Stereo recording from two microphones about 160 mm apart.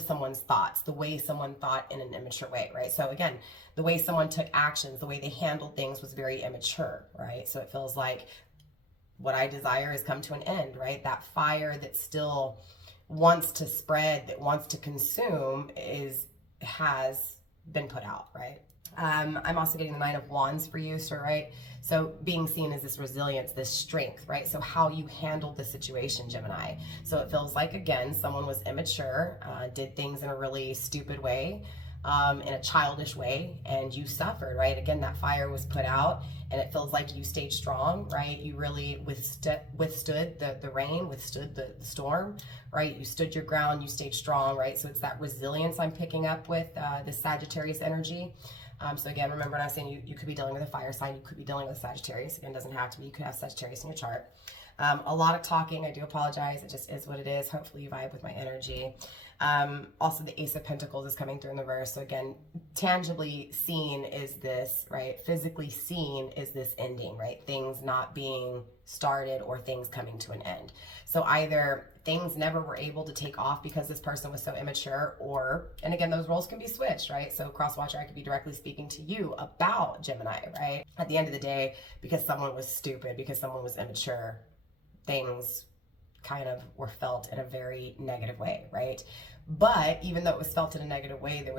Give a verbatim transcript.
someone's thoughts, the way someone thought in an immature way, right? So again, the way someone took actions, the way they handled things was very immature, right? So it feels like what I desire has come to an end, right? That fire that still wants to spread, that wants to consume, is has been put out, right? Um, I'm also getting the Nine of Wands for you, sir, right? So being seen as this resilience, this strength, right? So how you handled the situation, Gemini. So it feels like, again, someone was immature, uh, did things in a really stupid way, um, in a childish way, and you suffered, right? Again, that fire was put out, and it feels like you stayed strong, right? You really withstood, withstood the, the rain, withstood the, the storm, right? You stood your ground, you stayed strong, right? So it's that resilience I'm picking up with uh, the Sagittarius energy. Um, so again, remember when I was saying you, you could be dealing with a fire sign, you could be dealing with Sagittarius. Again, it doesn't have to be. You could have Sagittarius in your chart. Um, a lot of talking. I do apologize. It just is what it is. Hopefully you vibe with my energy. Um, also, the Ace of Pentacles is coming through in the verse. So again, tangibly seen is this, right? Physically seen is this ending, right? Things not being started or things coming to an end. So either things never were able to take off because this person was so immature, or, and again, those roles can be switched, right? So Crosswatcher, I could be directly speaking to you about Gemini, right? At the end of the day, because someone was stupid, because someone was immature, things kind of were felt in a very negative way, right? But even though it was felt in a negative way, there was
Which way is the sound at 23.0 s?
20° left (ahead or behind).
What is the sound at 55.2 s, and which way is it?
A woman's voice, 20° left (ahead or behind).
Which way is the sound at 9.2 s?
25° left (ahead or behind).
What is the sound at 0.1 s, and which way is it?
Speech, 20° left (ahead or behind).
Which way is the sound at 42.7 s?
25° left (ahead or behind).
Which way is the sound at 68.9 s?
25° left (ahead or behind).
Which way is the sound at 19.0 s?
15° left (ahead or behind).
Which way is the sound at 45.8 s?
25° left (ahead or behind).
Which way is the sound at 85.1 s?
25° left (ahead or behind).